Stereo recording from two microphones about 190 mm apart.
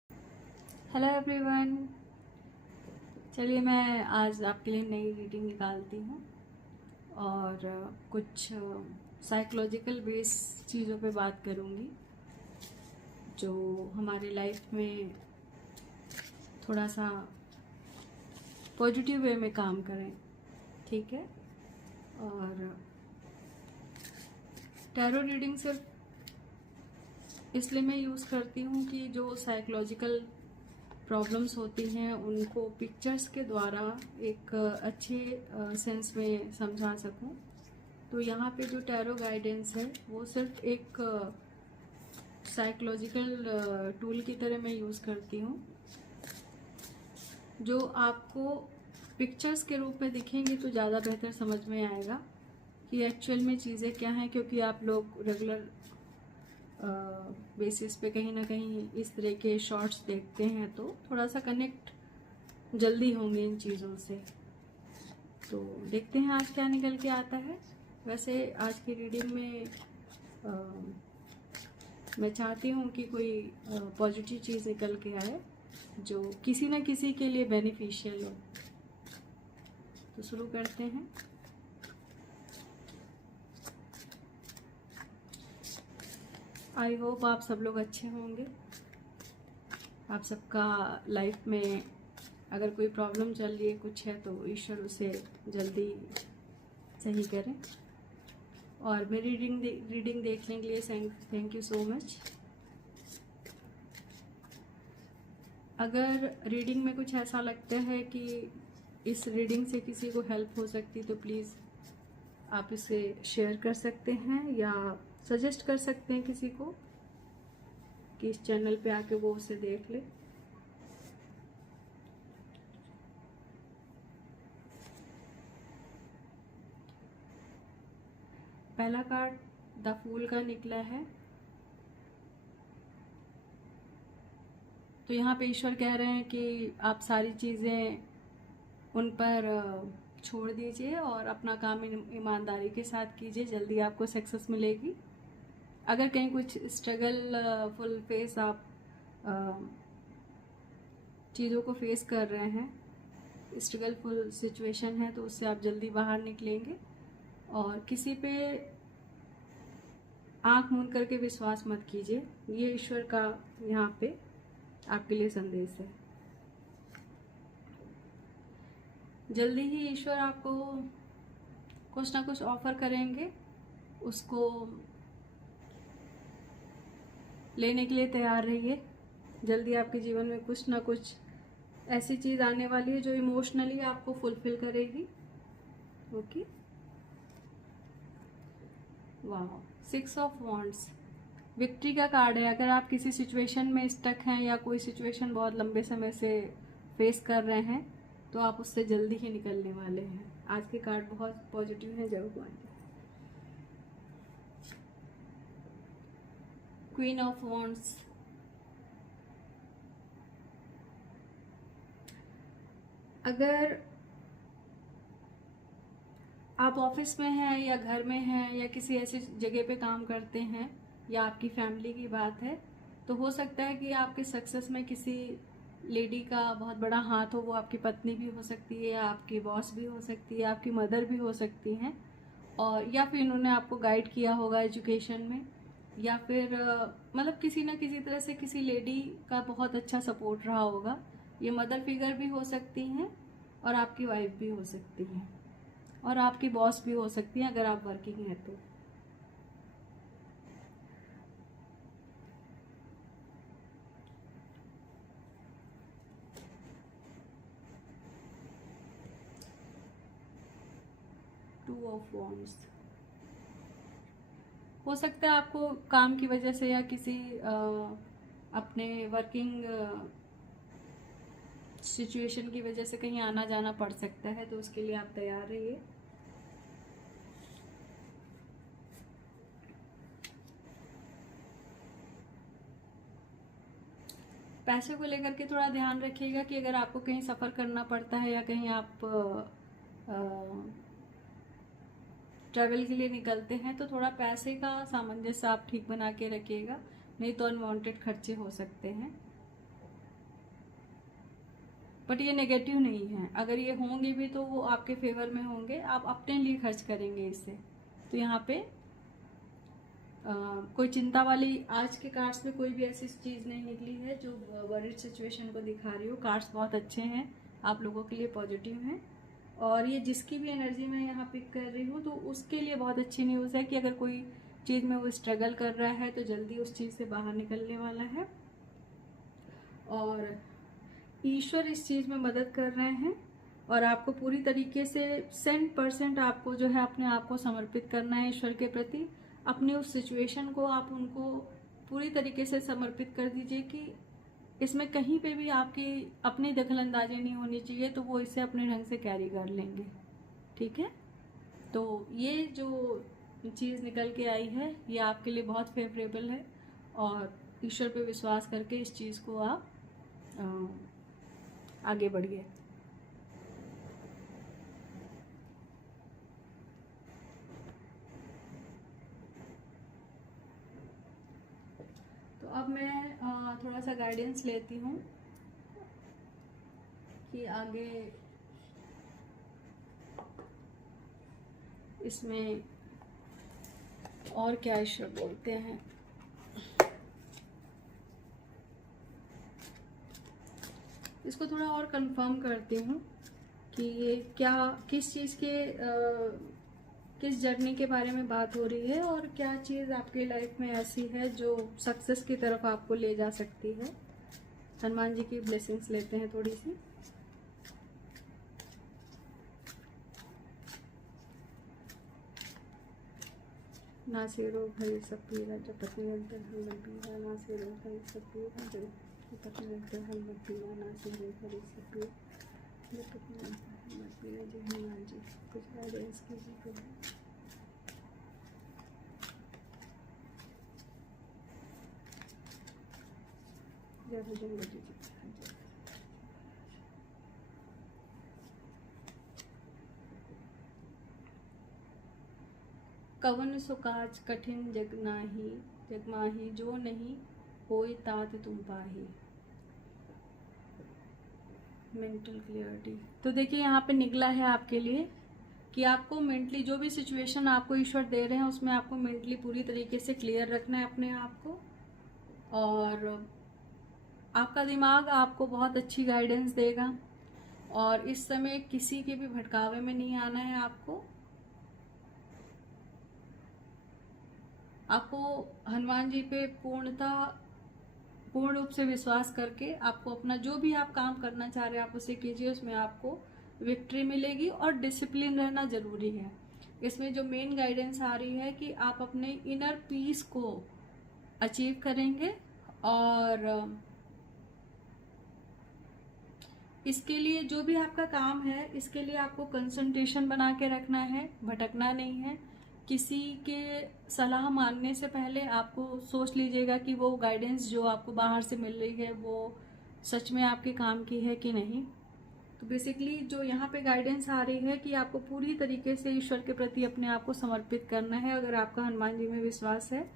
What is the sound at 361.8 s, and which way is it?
A woman's voice, 20° right (ahead or behind).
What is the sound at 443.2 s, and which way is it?
A woman's voice, 30° right (ahead or behind).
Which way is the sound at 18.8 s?
25° right (ahead or behind).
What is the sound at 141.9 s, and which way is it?
A woman's voice, 25° right (ahead or behind).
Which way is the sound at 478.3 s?
25° right (ahead or behind).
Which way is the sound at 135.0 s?
25° right (ahead or behind).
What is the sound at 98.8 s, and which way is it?
A woman's voice, 25° right (ahead or behind).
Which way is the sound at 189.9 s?
25° right (ahead or behind).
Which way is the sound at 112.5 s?
25° right (ahead or behind).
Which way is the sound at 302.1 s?
25° right (ahead or behind).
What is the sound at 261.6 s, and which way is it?
Speech, 35° right (ahead or behind).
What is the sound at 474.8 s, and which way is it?
A woman's voice, 30° right (ahead or behind).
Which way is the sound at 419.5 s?
25° right (ahead or behind).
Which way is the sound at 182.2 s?
25° right (ahead or behind).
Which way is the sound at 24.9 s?
25° right (ahead or behind).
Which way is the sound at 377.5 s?
40° right (ahead or behind).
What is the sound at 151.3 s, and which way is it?
A woman's voice, 25° right (ahead or behind).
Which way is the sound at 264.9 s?
30° right (ahead or behind).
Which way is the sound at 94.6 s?
25° right (ahead or behind).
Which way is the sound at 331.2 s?
25° right (ahead or behind).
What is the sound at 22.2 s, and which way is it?
A woman's voice, 30° right (ahead or behind).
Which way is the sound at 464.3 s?
25° right (ahead or behind).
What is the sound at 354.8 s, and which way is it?
A woman's voice, 25° right (ahead or behind).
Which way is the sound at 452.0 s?
30° right (ahead or behind).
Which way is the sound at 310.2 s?
30° right (ahead or behind).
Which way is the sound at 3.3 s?
25° right (ahead or behind).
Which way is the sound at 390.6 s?
25° right (ahead or behind).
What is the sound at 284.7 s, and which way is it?
A woman's voice, 30° right (ahead or behind).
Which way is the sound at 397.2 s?
25° right (ahead or behind).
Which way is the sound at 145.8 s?
25° right (ahead or behind).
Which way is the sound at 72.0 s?
25° right (ahead or behind).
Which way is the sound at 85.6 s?
25° right (ahead or behind).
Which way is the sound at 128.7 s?
25° right (ahead or behind).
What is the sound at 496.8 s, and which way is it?
A woman's voice, 30° right (ahead or behind).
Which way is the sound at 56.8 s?
25° right (ahead or behind).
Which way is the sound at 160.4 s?
25° right (ahead or behind).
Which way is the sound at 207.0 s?
30° right (ahead or behind).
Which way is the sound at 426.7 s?
20° right (ahead or behind).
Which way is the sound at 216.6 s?
25° right (ahead or behind).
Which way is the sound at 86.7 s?
25° right (ahead or behind).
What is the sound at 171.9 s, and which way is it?
A woman's voice, 25° right (ahead or behind).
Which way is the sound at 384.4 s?
30° right (ahead or behind).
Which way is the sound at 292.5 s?
25° right (ahead or behind).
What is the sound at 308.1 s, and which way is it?
A woman's voice, 25° right (ahead or behind).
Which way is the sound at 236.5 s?
25° right (ahead or behind).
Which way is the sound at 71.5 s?
20° right (ahead or behind).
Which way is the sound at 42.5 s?
25° right (ahead or behind).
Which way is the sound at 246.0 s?
25° right (ahead or behind).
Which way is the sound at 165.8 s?
20° right (ahead or behind).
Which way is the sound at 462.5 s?
30° right (ahead or behind).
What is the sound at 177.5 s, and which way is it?
A woman's voice, 25° right (ahead or behind).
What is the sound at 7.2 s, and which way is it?
A woman's voice, 30° right (ahead or behind).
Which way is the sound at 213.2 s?
25° right (ahead or behind).